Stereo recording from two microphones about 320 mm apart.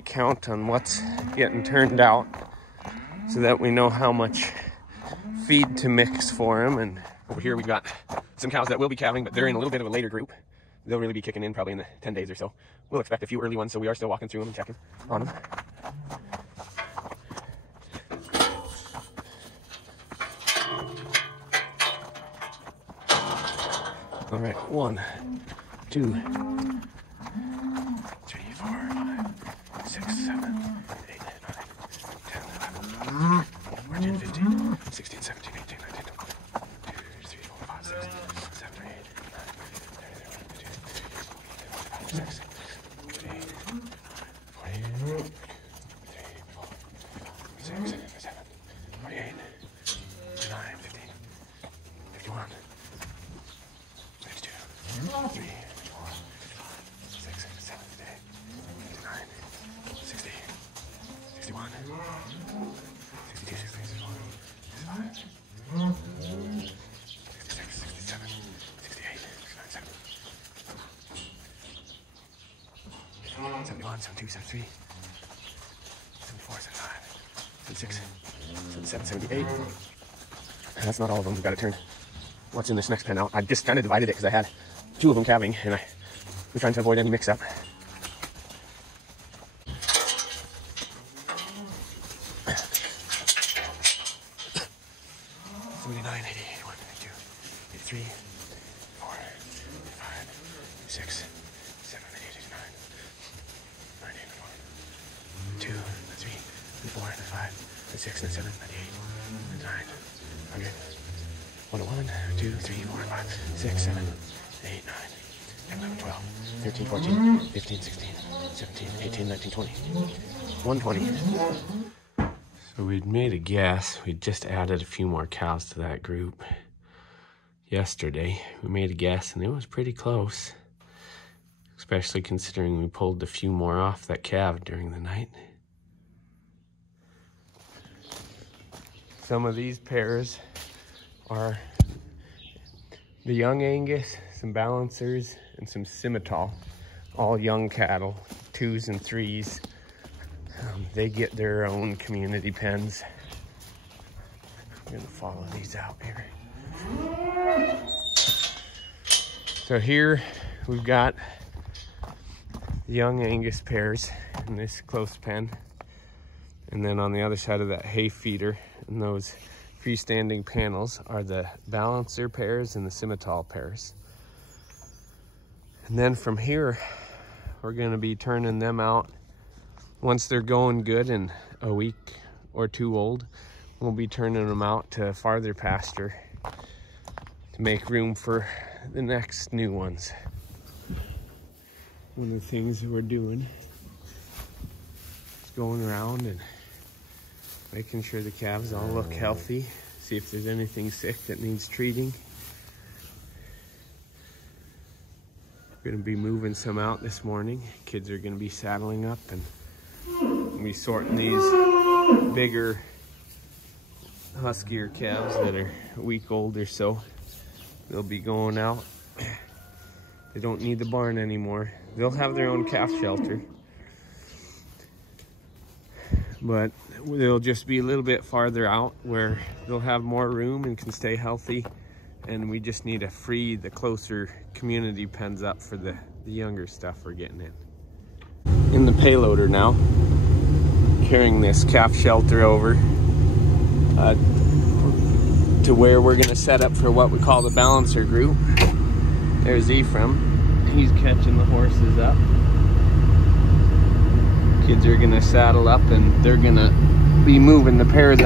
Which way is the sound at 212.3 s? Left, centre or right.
Centre.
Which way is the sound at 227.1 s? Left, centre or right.
Centre.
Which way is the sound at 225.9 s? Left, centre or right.
Centre.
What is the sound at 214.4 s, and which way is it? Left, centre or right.
Speech, centre.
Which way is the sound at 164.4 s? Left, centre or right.
Centre.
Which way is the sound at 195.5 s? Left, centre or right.
Centre.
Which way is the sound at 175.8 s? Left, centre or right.
Centre.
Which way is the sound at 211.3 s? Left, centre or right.
Centre.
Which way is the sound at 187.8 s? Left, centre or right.
Centre.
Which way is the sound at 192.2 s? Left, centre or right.
Left.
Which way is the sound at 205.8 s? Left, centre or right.
Centre.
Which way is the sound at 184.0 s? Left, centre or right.
Centre.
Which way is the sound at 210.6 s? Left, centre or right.
Centre.